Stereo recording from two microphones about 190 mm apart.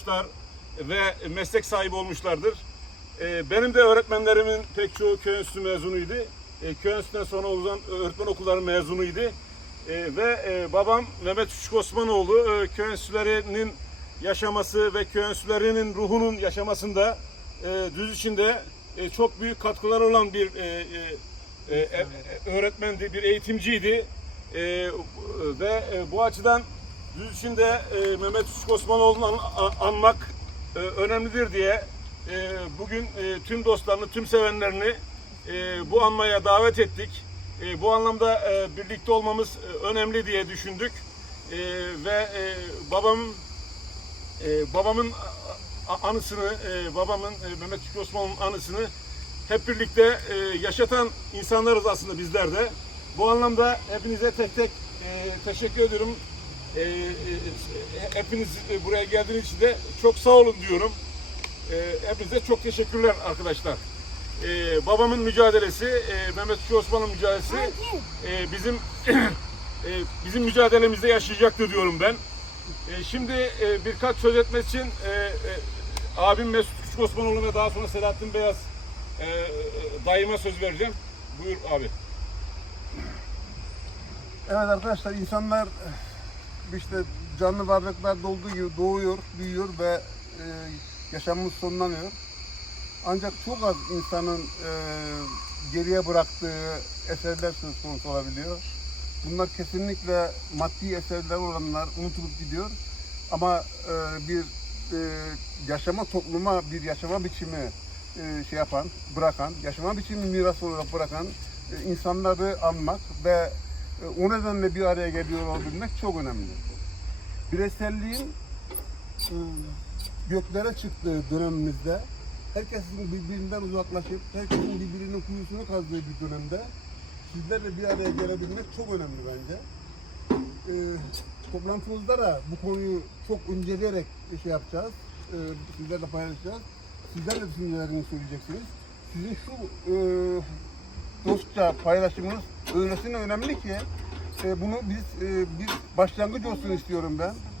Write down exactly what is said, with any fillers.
ve meslek sahibi olmuşlardır. Benim de öğretmenlerimin pek çoğu köy enstitüsü mezunuydu. Köy enstitüsünden sonra olan öğretmen okulları mezunuydu. Ve babam Mehmet Küçük Osmanoğlu köy enstitülerinin yaşaması ve köy enstitülerinin ruhunun yaşamasında Düz içinde çok büyük katkılar olan bir öğretmendi, bir eğitimciydi. Ve bu açıdan Düz içinde Mehmet Küçük Osmanoğlu'nu anmak önemlidir diye bugün tüm dostlarını, tüm sevenlerini bu anmaya davet ettik. Bu anlamda birlikte olmamız önemli diye düşündük. Ve babam babamın anısını, babamın Mehmet Küçük Osmanoğlu'nun anısını hep birlikte yaşatan insanlarız aslında bizler de. Bu anlamda hepinize tek tek teşekkür ediyorum. Hepiniz buraya geldiğiniz için de çok sağ olun diyorum. Hepinize çok teşekkürler arkadaşlar. Babamın mücadelesi, Mehmet Küçük Osmanoğlu'nun mücadelesi bizim bizim mücadelemizde yaşayacaktır diyorum ben. Şimdi birkaç söz etmek için abim Mesut Küçük Osmanoğlu ve daha sonra Selahattin Beyaz dayıma söz vereceğim. Buyur abi. Evet arkadaşlar, insanlar işte canlı varlıklarda olduğu gibi doğuyor, büyüyor ve e, yaşamımız sonlanıyor. Ancak çok az insanın e, geriye bıraktığı eserler söz konusu olabiliyor. Bunlar kesinlikle maddi eserler olanlar unutulup gidiyor. Ama e, bir e, yaşama topluma, bir yaşama biçimi e, şey yapan, bırakan, yaşama biçimi miras olarak bırakan e, insanları anmak ve o nedenle bir araya geliyor olabilmek çok önemli. Bireyselliğin göklere çıktığı dönemimizde, herkesin birbirinden uzaklaşıp, herkesin birbirinin kuyusunu kazdığı bir dönemde sizlerle bir araya gelebilmek çok önemli bence. E, toplantımızda da bu konuyu çok inceleyerek şey yapacağız, e, sizlerle paylaşacağız. Sizler de düşüncelerini söyleyeceksiniz. Sizin şu e, dostça paylaşımınız öylesine önemli ki e, bunu biz e, bir başlangıç olsun istiyorum ben.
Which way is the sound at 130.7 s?
30° right (ahead or behind).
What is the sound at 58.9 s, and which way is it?
Speech, 35° left (ahead or behind).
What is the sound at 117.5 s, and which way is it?
Speech, 5° right (ahead or behind).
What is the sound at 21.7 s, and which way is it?
Speech, 45° left (ahead or behind).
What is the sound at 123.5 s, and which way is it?
Speech, 55° right (ahead or behind).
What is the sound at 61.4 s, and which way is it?
Cricket, 55° left (ahead or behind).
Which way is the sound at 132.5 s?
60° right (ahead or behind).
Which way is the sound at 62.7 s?
15° left (ahead or behind).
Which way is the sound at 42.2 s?
5° left (ahead or behind).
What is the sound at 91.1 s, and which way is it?
Cricket, 10° left (ahead or behind).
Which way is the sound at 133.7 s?
35° right (ahead or behind).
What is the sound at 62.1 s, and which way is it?
Speech, 35° left (ahead or behind).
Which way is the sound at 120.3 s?
20° right (ahead or behind).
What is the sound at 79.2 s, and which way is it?
Speech, 35° left (ahead or behind).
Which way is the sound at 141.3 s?
Centre (ahead or behind).